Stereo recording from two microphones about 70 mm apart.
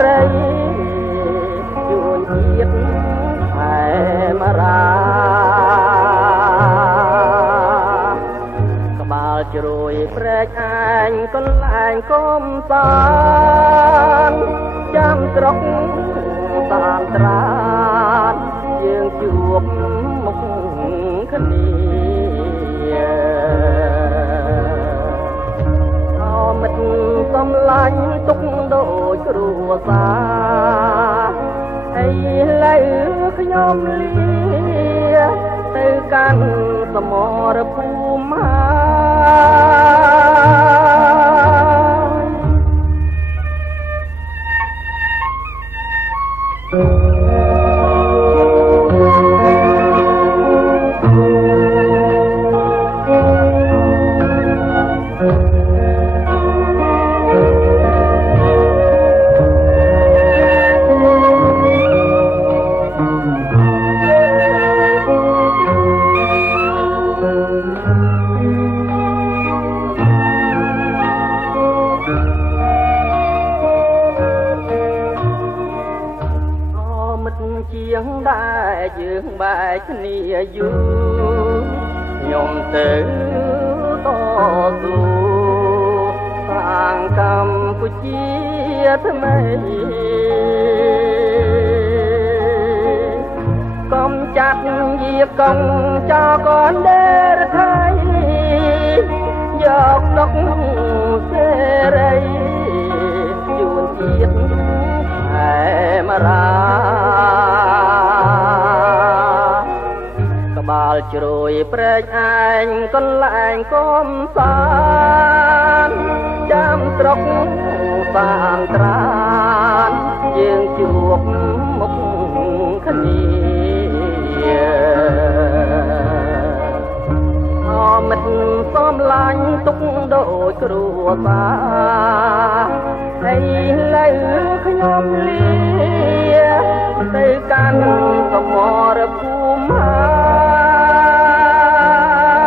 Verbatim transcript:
ជួនជាតិថែមរាក្បាលជ្រួយព្រែកឯងកន្លែងកុំសានចាំស្រុកតាមត្រានយើងជួបមុខគ្នាអមិត្តសំឡាញ់ទុកដូចគ្រួសារឥឡូវខ្ញុំលាទៅកាន់សមរភូមិជាងដែរយើងបែកគ្នាយូរខ្ញុំទៅតស៊ូសាងកម្ពុជាថ្មីកុំចាត់យាកុំចោលកូនដែលថៃយកដកសេរីជួនជាតិថែមរាក្បាលជ្រួយព្រែកឯងកន្លែងកុំសានចាំស្រុកតាមត្រានយើងជួបមុខគ្នាអមិត្តសំឡាញ់ទុកដូចគ្រួសារឥឡូវខ្ញុំលាទៅកាន់សមរភូមិ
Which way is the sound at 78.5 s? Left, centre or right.
Right.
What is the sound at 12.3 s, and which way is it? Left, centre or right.
Music, right.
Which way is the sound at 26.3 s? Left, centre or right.
Right.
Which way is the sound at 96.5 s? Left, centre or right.
Right.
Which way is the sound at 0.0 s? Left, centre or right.
Right.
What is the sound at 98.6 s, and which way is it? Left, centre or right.
Music, centre.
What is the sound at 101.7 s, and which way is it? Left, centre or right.
Music, centre.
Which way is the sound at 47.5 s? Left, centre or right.
Right.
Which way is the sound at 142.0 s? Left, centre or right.
Right.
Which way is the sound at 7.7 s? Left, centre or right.
Right.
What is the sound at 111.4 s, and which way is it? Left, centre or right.
Male singing, right.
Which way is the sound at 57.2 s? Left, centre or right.
Right.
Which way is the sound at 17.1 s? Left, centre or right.
Right.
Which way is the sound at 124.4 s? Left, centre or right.
Centre.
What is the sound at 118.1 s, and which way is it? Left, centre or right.
Male singing, centre.